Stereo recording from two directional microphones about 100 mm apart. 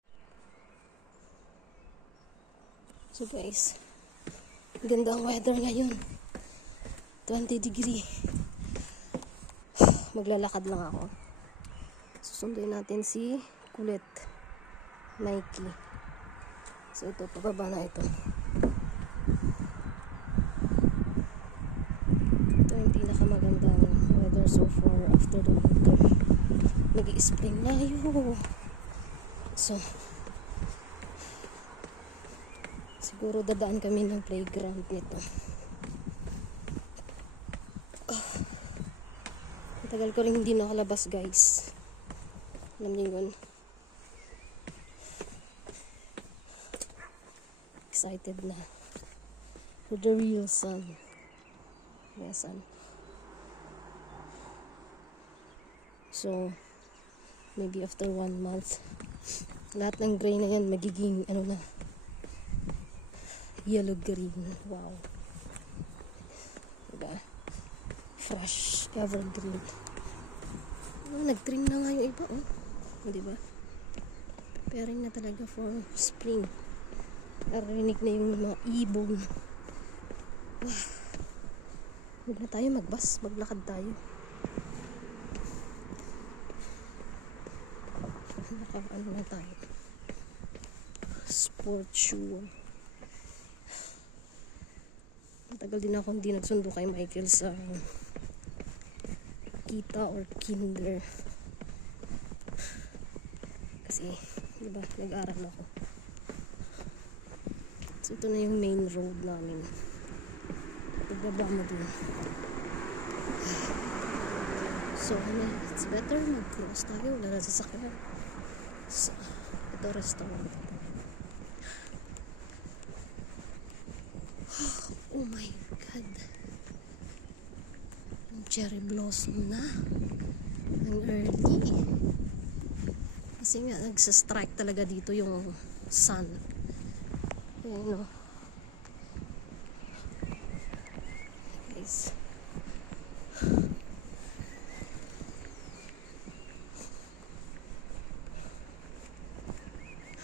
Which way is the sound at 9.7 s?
65° left (ahead or behind).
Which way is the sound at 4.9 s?
50° left (ahead or behind).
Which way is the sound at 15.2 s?
10° left (ahead or behind).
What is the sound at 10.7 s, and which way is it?
Speech, 35° left (ahead or behind).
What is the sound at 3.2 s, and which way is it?
A woman's voice, 80° left.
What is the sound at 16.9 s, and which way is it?
Speech, 15° left (ahead or behind).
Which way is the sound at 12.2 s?
Centre (ahead or behind).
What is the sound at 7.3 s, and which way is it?
Speech, 50° left (ahead or behind).